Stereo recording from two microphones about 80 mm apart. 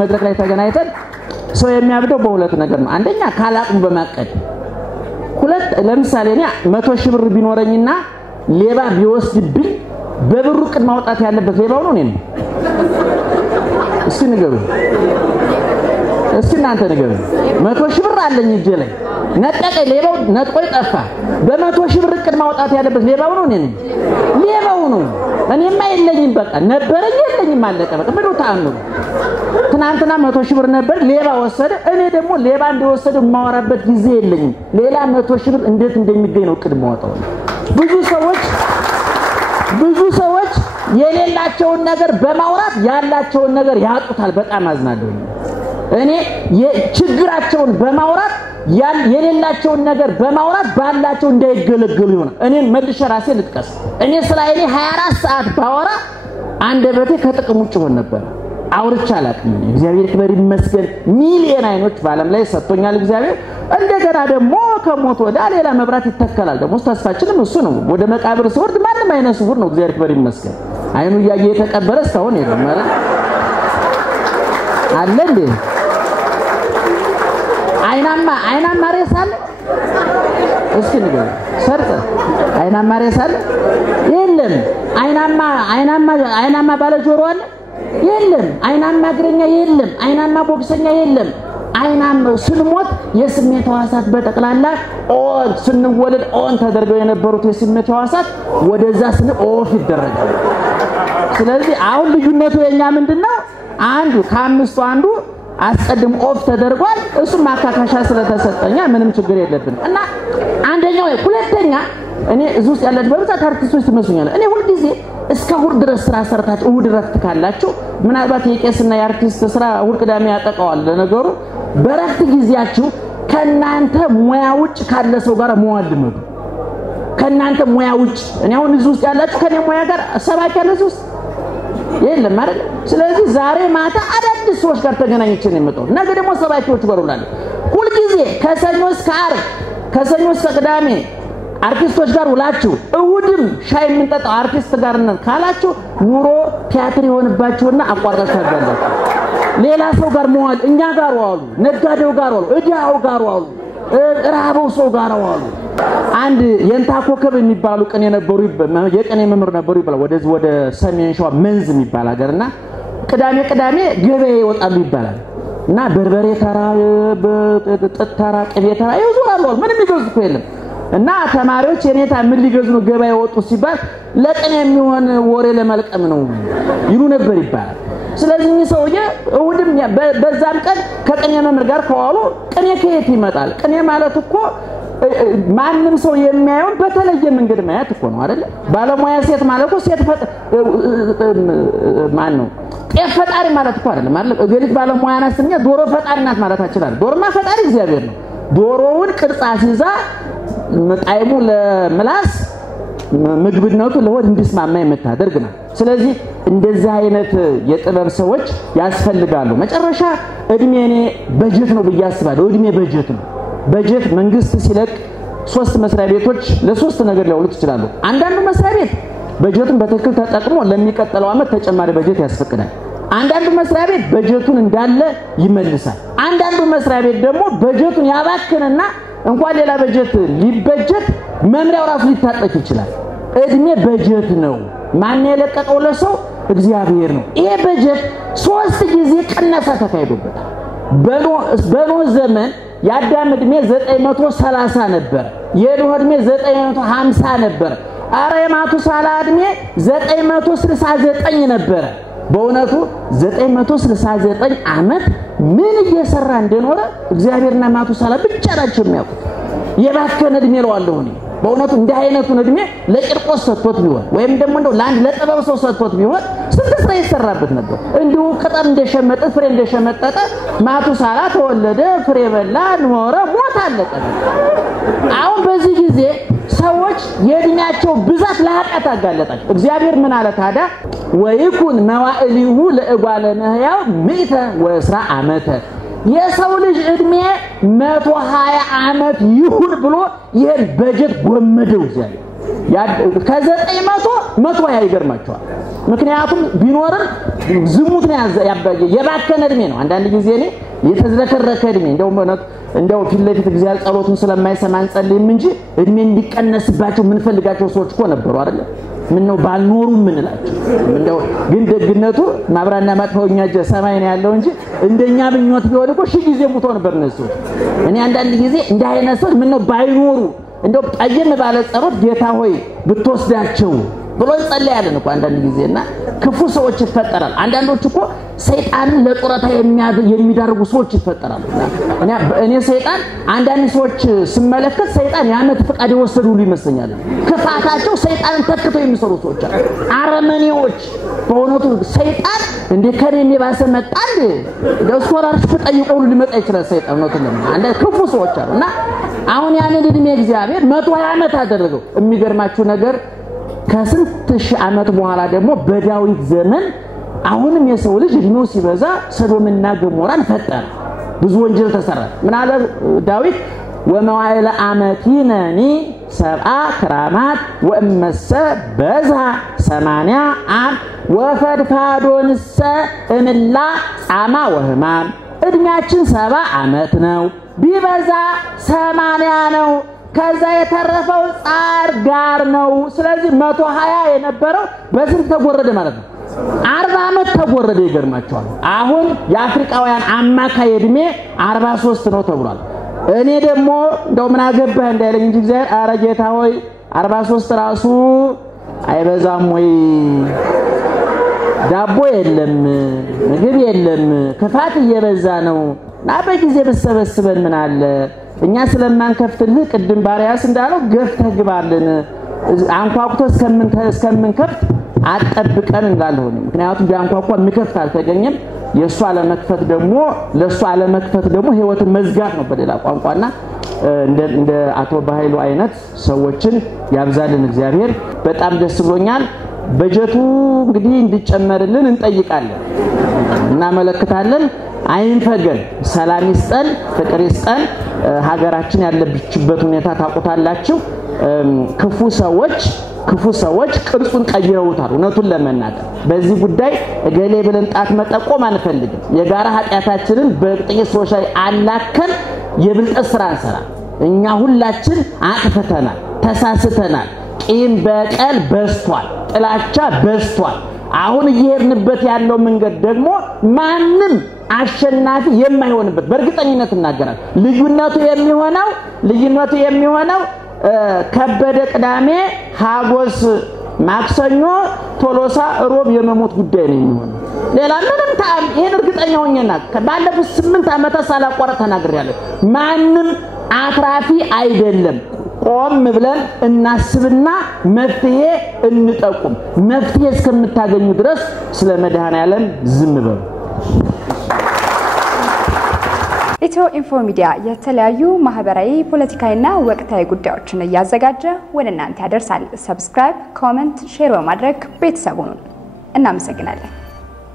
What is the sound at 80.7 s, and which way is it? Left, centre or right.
A woman's voice, centre.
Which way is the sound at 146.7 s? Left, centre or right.
Centre.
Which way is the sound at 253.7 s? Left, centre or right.
Centre.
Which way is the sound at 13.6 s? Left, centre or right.
Centre.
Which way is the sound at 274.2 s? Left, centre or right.
Centre.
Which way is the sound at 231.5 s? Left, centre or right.
Centre.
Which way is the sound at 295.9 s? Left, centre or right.
Centre.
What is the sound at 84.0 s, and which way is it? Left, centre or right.
A woman's voice, centre.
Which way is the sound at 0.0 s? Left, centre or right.
Centre.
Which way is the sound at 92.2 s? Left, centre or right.
Centre.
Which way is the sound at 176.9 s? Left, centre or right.
Centre.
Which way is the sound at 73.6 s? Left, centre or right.
Right.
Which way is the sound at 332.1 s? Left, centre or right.
Centre.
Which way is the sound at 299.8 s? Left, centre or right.
Centre.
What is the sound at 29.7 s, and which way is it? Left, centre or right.
A man's voice, centre.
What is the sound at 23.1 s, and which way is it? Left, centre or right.
A man's voice, centre.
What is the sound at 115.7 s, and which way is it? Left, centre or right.
A woman's voice, centre.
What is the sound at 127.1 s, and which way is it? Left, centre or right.
A woman's voice, centre.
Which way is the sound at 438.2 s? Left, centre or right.
Centre.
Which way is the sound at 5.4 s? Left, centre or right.
Centre.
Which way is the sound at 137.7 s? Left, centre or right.
Centre.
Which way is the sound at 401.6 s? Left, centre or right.
Centre.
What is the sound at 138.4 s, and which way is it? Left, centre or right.
A woman's voice, centre.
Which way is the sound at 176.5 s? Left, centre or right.
Centre.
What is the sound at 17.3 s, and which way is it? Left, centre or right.
Speech, right.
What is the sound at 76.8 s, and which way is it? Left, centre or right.
Applause, centre.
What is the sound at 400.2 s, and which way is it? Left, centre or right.
Speech, centre.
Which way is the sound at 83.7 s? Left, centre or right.
Centre.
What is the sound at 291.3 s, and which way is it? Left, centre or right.
A man's voice, centre.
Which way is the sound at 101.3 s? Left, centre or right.
Centre.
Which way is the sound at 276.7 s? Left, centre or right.
Centre.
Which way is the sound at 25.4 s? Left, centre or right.
Centre.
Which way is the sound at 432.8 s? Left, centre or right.
Right.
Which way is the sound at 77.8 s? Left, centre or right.
Centre.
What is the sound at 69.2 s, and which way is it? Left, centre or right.
A woman's voice, centre.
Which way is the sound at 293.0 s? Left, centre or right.
Centre.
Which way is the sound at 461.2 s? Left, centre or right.
Centre.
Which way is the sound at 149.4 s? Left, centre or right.
Centre.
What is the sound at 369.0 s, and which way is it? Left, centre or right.
A woman's voice, centre.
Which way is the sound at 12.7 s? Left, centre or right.
Centre.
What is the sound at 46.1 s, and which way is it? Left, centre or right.
A man's voice, centre.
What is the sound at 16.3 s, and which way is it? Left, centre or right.
A woman's voice, centre.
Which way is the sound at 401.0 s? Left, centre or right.
Right.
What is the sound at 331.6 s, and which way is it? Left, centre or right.
Speech, centre.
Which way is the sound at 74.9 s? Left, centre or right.
Centre.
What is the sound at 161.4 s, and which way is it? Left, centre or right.
A man's voice, centre.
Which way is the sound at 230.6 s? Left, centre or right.
Centre.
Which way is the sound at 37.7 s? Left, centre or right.
Centre.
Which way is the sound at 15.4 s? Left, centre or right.
Centre.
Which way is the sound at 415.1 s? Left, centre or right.
Centre.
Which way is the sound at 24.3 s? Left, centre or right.
Centre.